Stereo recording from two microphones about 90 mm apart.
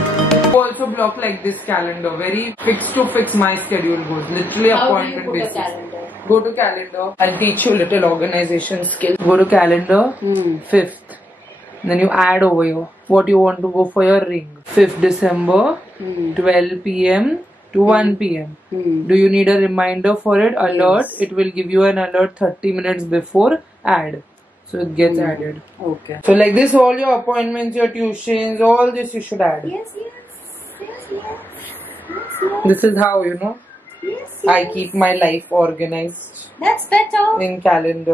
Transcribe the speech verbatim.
Also block like this calendar, very fixed to fix my schedule goes, literally appointment basis. Go to calendar. I'll teach you little organization skill. Go to calendar, hmm. fifth. Then you add over here what you want to go for your ring. fifth December, hmm. twelve p m to one p m Hmm. Do you need a reminder for it? Alert. Yes. It will give you an alert thirty minutes before. Add. So it gets hmm. added. Okay. So like this, all your appointments, your tuitions, all this you should add. Yes, yes. Yes, yes. Yes, yes. This is how, you know, yes, yes. I keep my life organized. That's better. In calendar.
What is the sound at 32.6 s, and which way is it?
Speech, 20° right (ahead or behind).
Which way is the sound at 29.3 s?
15° left (ahead or behind).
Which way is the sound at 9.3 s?
15° right (ahead or behind).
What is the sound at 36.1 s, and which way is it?
A woman's voice, 20° left (ahead or behind).